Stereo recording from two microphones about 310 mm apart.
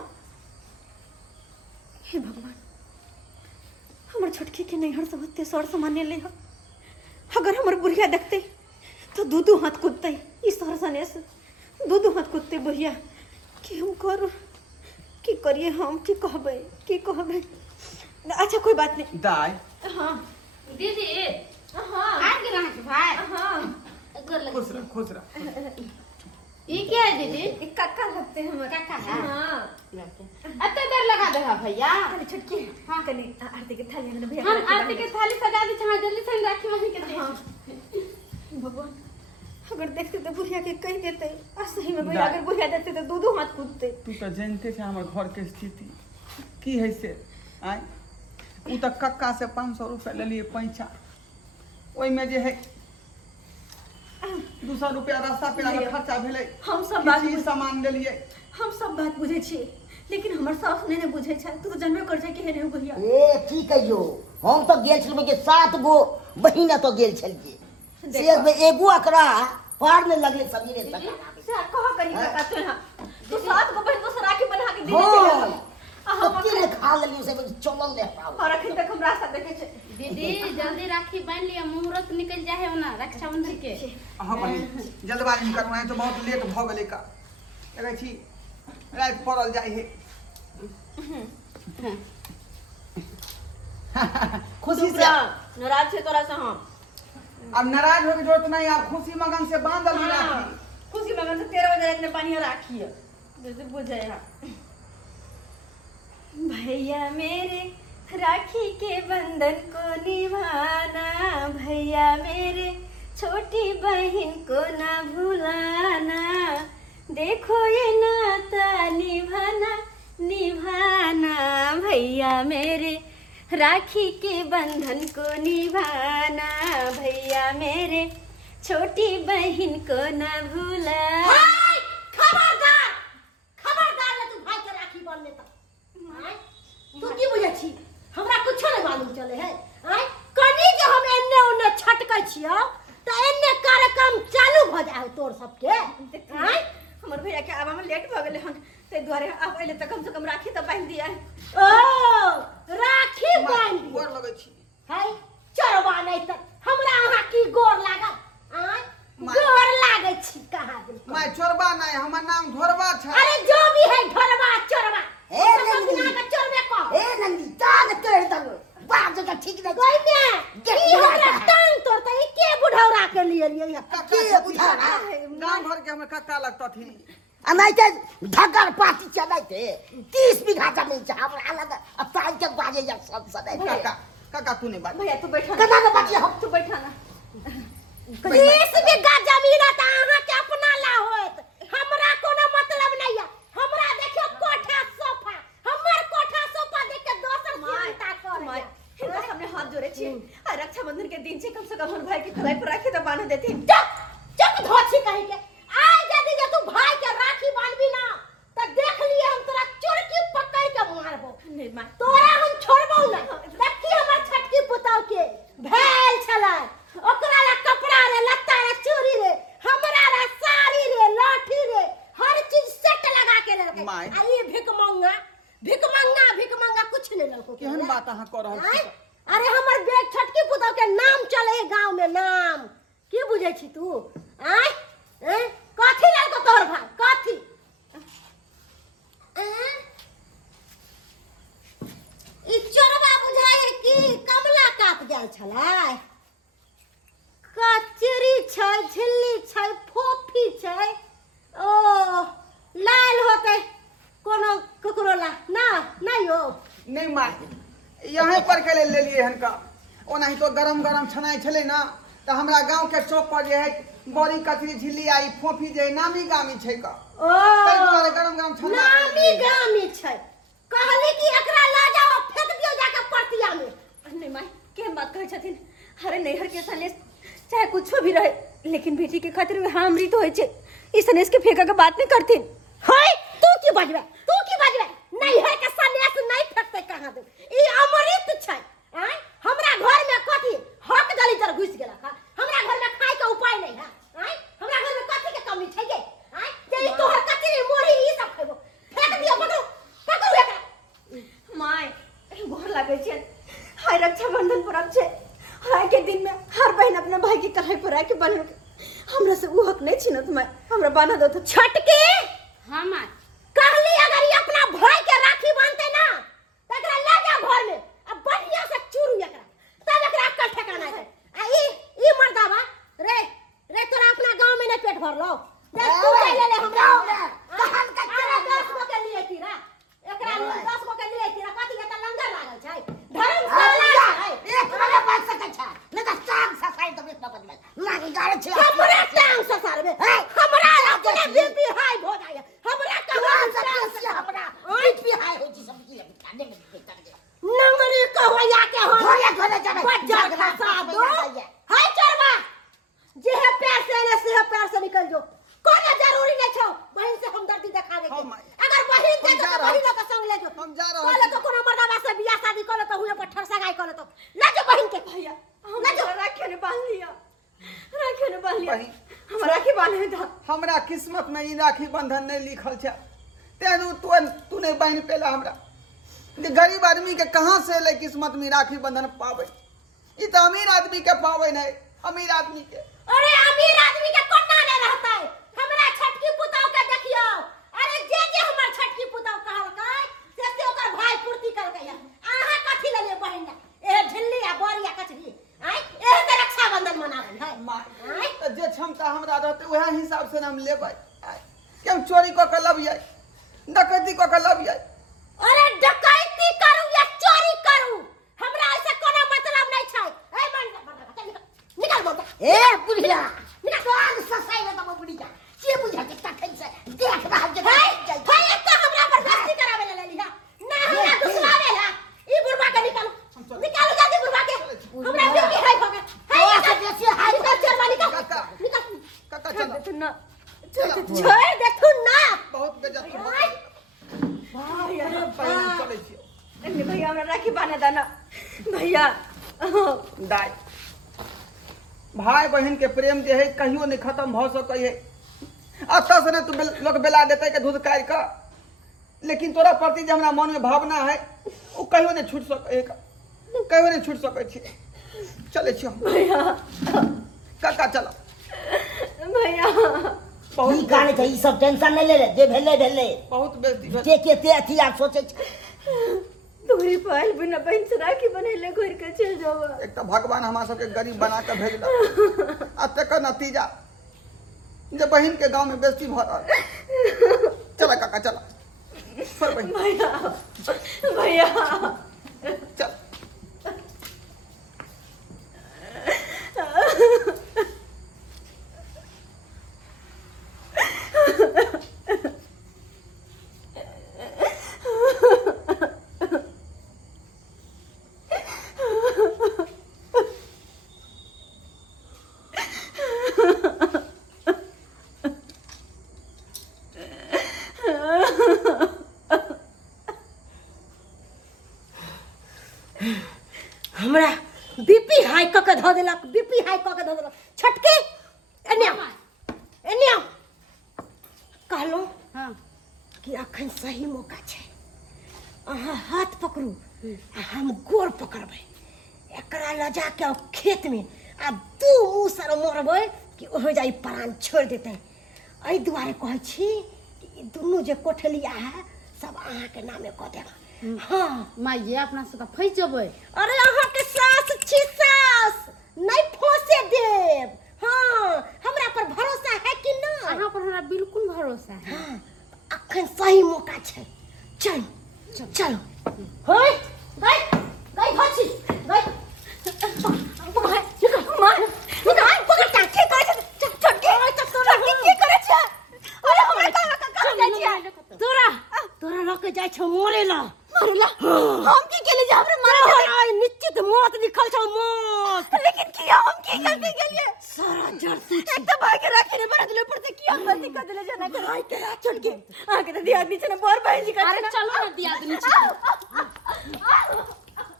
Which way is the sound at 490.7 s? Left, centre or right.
Centre.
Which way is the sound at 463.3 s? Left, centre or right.
Centre.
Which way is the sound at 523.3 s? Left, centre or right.
Centre.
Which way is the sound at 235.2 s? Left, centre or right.
Centre.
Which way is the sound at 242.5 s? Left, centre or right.
Left.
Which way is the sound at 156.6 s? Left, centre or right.
Centre.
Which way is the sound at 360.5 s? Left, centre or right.
Centre.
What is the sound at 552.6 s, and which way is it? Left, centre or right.
A woman's voice, centre.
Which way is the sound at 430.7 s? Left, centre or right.
Centre.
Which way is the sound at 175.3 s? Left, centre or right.
Centre.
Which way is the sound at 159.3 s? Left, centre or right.
Centre.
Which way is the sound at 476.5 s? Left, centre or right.
Centre.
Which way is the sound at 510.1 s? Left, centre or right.
Centre.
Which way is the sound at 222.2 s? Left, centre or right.
Left.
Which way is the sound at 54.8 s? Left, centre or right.
Centre.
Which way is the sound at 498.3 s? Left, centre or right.
Centre.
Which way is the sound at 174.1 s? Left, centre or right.
Right.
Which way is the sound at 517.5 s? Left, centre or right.
Centre.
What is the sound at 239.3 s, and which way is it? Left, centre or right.
Babbling, left.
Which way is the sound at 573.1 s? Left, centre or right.
Centre.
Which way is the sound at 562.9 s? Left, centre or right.
Centre.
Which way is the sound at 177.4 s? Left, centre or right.
Centre.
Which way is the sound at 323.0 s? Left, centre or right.
Left.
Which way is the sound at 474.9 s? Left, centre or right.
Centre.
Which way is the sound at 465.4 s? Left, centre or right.
Centre.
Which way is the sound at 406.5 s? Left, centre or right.
Centre.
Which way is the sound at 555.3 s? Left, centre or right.
Centre.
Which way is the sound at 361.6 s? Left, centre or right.
Centre.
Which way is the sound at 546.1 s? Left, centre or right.
Centre.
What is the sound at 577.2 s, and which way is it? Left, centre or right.
Speech, left.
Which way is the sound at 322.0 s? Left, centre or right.
Centre.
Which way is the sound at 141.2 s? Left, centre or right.
Centre.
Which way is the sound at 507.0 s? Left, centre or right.
Centre.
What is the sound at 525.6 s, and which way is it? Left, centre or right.
A woman's voice, centre.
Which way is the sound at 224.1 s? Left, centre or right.
Left.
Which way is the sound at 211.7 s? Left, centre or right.
Centre.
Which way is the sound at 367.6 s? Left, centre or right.
Centre.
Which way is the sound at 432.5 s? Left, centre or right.
Right.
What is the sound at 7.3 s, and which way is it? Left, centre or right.
Speech, centre.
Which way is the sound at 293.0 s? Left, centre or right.
Centre.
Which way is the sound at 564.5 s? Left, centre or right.
Centre.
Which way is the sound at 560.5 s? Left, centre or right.
Centre.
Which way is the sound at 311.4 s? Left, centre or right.
Centre.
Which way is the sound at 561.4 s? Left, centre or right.
Centre.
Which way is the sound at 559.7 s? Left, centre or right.
Centre.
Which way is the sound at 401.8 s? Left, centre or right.
Centre.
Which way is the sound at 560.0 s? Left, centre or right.
Centre.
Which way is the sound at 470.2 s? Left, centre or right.
Centre.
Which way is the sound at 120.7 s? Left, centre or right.
Centre.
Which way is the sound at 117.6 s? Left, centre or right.
Centre.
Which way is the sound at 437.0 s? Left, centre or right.
Centre.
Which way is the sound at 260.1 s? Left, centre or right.
Centre.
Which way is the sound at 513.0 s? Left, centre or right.
Centre.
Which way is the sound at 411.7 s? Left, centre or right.
Centre.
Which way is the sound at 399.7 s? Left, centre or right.
Centre.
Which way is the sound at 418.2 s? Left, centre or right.
Centre.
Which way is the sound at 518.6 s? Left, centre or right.
Centre.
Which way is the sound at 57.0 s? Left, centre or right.
Centre.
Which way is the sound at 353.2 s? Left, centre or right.
Centre.